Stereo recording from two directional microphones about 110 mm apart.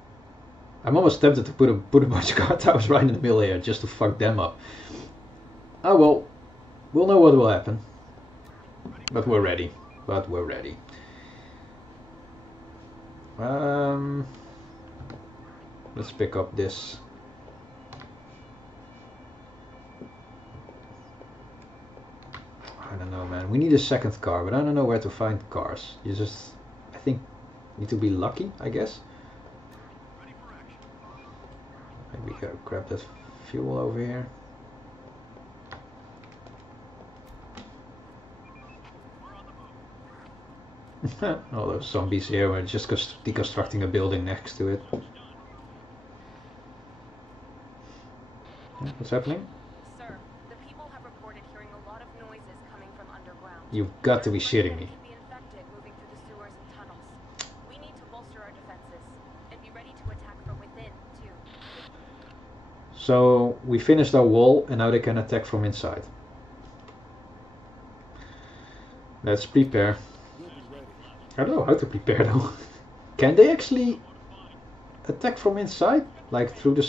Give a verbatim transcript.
I'm almost tempted to put a, put a bunch of guard towers right in the middle here just to fuck them up. Oh well, we'll know what will happen. But we're ready. But we're ready. Um, let's pick up this. I don't know, man. We need a second car, but I don't know where to find cars. You just, I think, need to be lucky, I guess. Maybe gotta grab that fuel over here. All those zombies here were just deconstructing a building next to it. What's happening? Sir, the people have reported hearing a lot of noises coming from underground. You've got to be shitting me. Be infected moving through the sewers and tunnels. We need to bolster our defenses and be ready to attack from within too. So we finished our wall and now they can attack from inside. Let's prepare. I don't know how to prepare though. Can they actually attack from inside? Like through the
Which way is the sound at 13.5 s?
55° right (ahead or behind).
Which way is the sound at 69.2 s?
5° left (ahead or behind).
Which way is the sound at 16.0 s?
5° left (ahead or behind).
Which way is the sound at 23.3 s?
5° left (ahead or behind).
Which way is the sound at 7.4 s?
5° left (ahead or behind).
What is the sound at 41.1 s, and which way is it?
Speech, 5° left (ahead or behind).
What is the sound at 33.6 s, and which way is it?
Speech, 5° right (ahead or behind).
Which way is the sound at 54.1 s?
10° left (ahead or behind).